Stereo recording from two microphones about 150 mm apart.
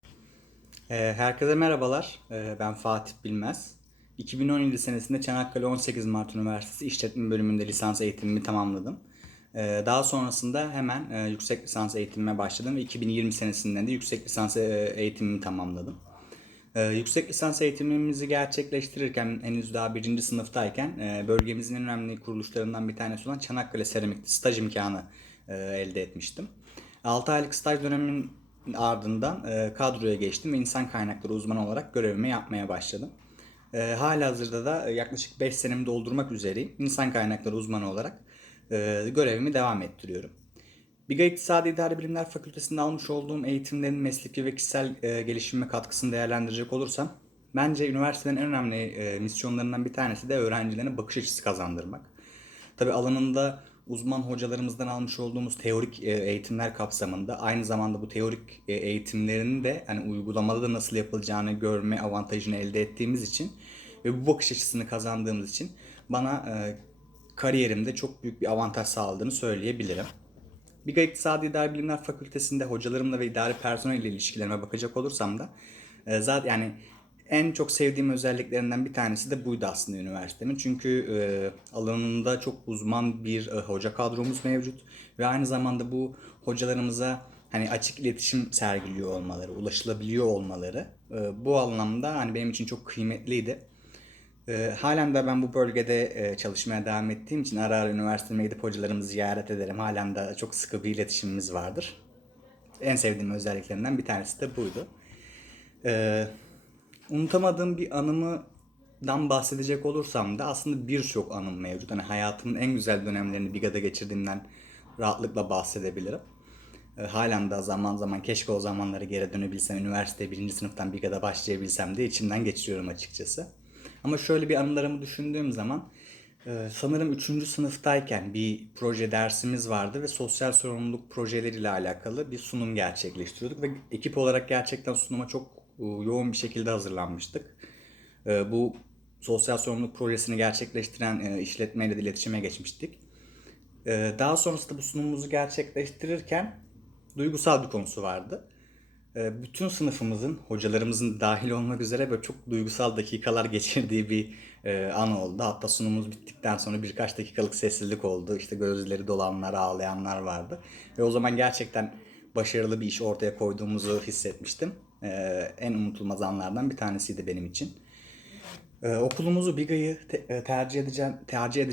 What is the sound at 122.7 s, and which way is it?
A man's voice, 50° right (ahead or behind).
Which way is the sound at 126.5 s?
15° right (ahead or behind).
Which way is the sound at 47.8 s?
50° right (ahead or behind).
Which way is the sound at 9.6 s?
45° right (ahead or behind).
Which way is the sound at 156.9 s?
45° right (ahead or behind).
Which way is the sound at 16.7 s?
50° right (ahead or behind).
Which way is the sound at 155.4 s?
15° right (ahead or behind).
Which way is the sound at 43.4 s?
40° right (ahead or behind).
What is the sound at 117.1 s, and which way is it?
A man's voice, 45° right (ahead or behind).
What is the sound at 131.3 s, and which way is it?
A man's voice, 45° right (ahead or behind).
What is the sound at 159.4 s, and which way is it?
Speech, 45° right (ahead or behind).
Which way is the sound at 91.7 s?
45° right (ahead or behind).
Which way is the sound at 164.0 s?
45° right (ahead or behind).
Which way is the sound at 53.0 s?
55° right (ahead or behind).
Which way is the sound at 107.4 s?
15° right (ahead or behind).